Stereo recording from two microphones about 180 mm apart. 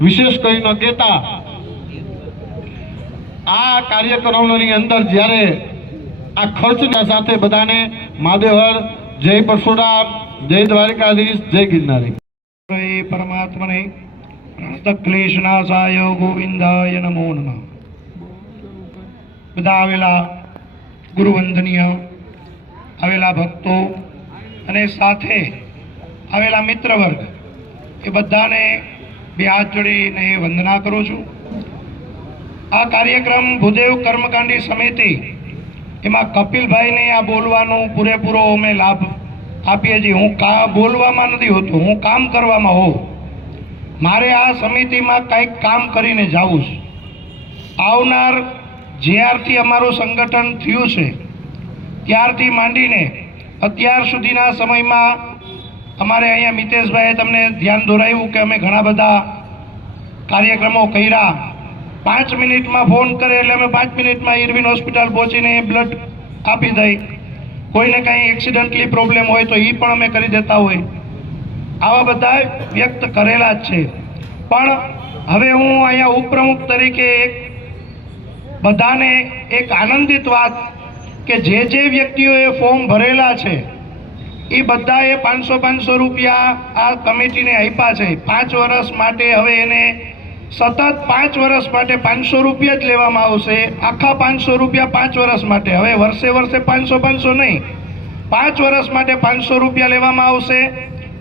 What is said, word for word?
વિશેષ કઈ ન કહેતા આ કાર્યક્રમોની અંદર જ્યારે આ ખર્ચના સાથે બધાને મહાદેવહર જય પરશુરામ જય દ્વારકાધીશ જય ગિરનારી પરમાત્મને ક્લેશનાશાય ગોવિંદાય નમો નમઃ। બધા આવેલા ગુરુવંદનીય આવેલા ભક્તો અને સાથે આવેલા મિત્ર વર્ગ એ બધાને બે હાથ જોડીને વંદના કરું છું। આ કાર્યક્રમ ભૂદેવ કર્મકાંડી સમિતિ એમાં કપિલભાઈને આ બોલવાનો પૂરેપૂરો અમે લાભ આપીએ છીએ। હું કા બોલવામાં નથી હોતો, હું કામ કરવામાં હોઉં। મારે આ સમિતિમાં કંઈક કામ કરીને જવું છે। આવનાર જ્યારથી અમારું સંગઠન થયું છે ત્યારથી માંડીને અત્યાર સુધીના સમયમાં અમારે અહીંયા મિતેશભાઈએ તમને ધ્યાન દોરાવ્યું કે અમે ઘણા બધા કાર્યક્રમો કર્યા। પાંચ મિનિટમાં ફોન કરે એટલે અમે પાંચ મિનિટમાં ઇરવિન હોસ્પિટલ પહોંચીને બ્લડ આપી દઈ। કોઈને કંઈ એક્સિડન્ટલી પ્રોબ્લેમ હોય તો એ પણ અમે કરી દેતા હોય। આવા બધા વ્યક્ત કરેલા જ છે। પણ હવે હું અહીંયા ઉપપ્રમુખ તરીકે એક બધાને એક આનંદિત વાત કે જે જે વ્યક્તિઓએ ફોર્મ ભરેલા છે એ બધાએ પાંચસો પાંચસો રૂપિયા આ કમિટીને આપ્યા છે। પાંચ વર્ષ માટે હવે એને સતત પાંચ વર્ષ માટે પાંચસો રૂપિયા જ લેવામાં આવશે। આખા પાંચસો રૂપિયા પાંચ વર્ષ માટે, હવે વર્ષે વર્ષે પાંચસો પાંચસો નહીં, પાંચ વર્ષ માટે પાંચસો રૂપિયા લેવામાં આવશે।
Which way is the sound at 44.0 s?
65° left (ahead or behind).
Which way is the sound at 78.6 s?
65° left (ahead or behind).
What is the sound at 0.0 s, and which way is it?
A man's voice, 75° left (ahead or behind).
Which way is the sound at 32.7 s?
60° left (ahead or behind).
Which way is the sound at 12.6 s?
65° left (ahead or behind).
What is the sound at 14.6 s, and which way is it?
A man's voice, 75° left (ahead or behind).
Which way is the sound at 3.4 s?
70° left (ahead or behind).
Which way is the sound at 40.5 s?
65° left (ahead or behind).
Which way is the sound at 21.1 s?
65° left (ahead or behind).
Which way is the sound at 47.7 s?
65° left (ahead or behind).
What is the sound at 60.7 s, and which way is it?
A man's voice, 65° left (ahead or behind).